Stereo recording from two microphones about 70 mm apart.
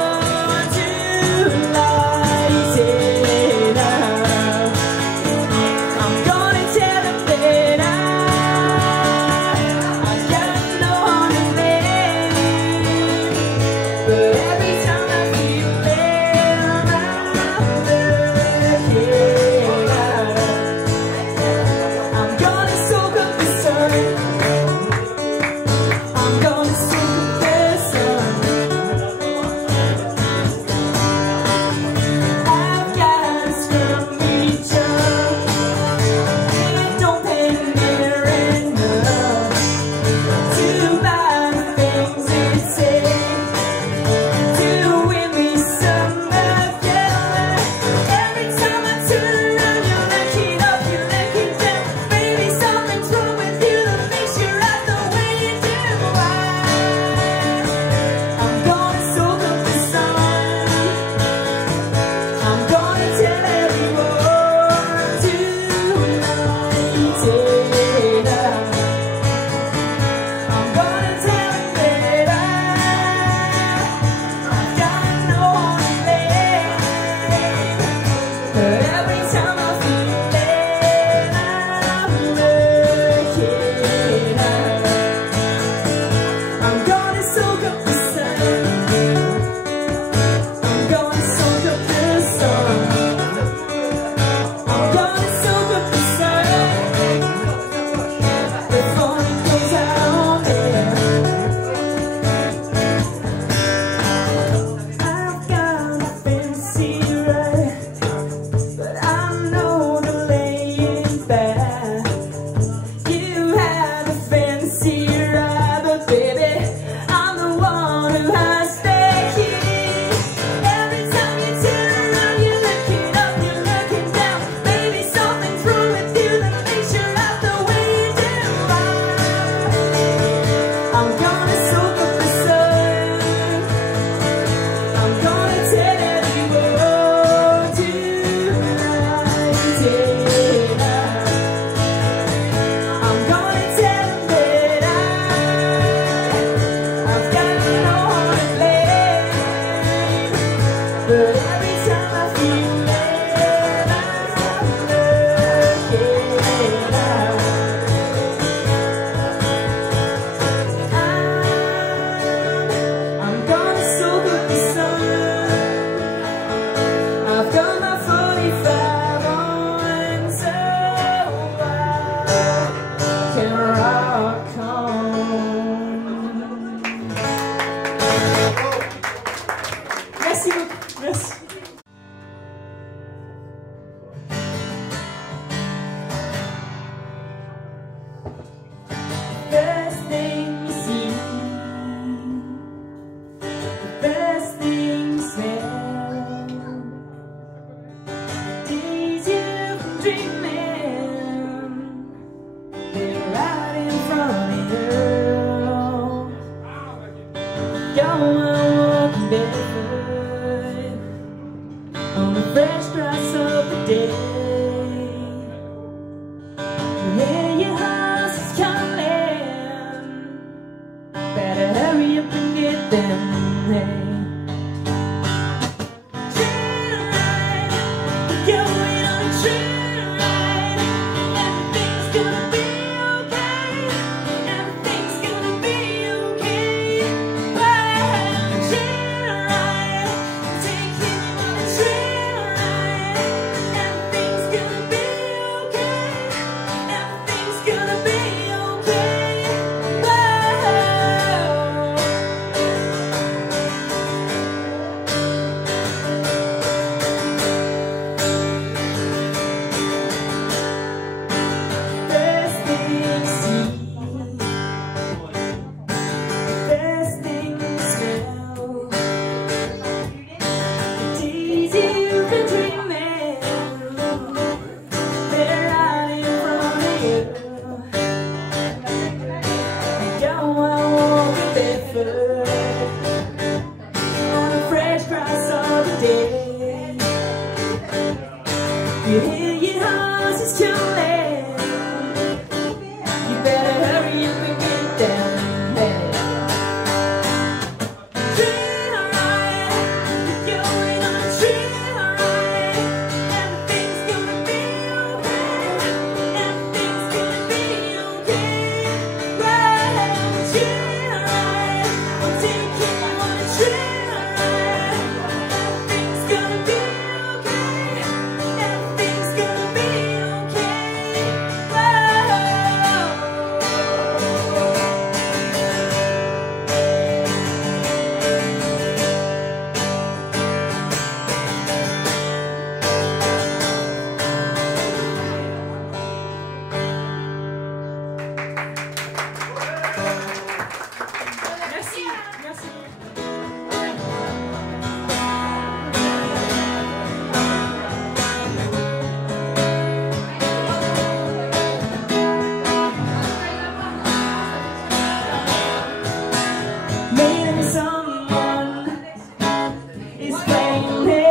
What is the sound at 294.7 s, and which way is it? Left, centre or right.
Music, left.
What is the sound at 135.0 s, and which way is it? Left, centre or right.
Music, left.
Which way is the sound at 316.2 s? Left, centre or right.
Left.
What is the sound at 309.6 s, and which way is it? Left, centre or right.
Music, left.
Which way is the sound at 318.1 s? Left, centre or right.
Left.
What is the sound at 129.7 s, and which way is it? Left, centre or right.
Music, left.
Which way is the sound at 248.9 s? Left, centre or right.
Left.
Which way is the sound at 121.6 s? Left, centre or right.
Left.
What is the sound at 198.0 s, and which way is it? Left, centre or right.
Music, left.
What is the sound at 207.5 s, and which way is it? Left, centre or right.
Music, right.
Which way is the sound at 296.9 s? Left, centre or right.
Left.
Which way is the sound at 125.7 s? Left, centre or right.
Left.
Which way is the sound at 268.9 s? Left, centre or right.
Left.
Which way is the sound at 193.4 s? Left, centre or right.
Left.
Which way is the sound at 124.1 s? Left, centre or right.
Left.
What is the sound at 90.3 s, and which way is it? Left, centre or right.
Music, left.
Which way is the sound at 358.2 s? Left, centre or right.
Centre.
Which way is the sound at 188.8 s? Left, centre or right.
Centre.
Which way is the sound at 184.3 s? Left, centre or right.
Left.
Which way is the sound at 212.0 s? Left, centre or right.
Right.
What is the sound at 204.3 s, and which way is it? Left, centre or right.
Music, right.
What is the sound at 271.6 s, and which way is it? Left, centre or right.
Music, left.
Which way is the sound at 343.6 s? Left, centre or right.
Left.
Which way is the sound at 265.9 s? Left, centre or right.
Left.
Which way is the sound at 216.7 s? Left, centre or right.
Right.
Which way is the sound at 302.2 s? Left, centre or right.
Left.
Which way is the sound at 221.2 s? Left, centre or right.
Right.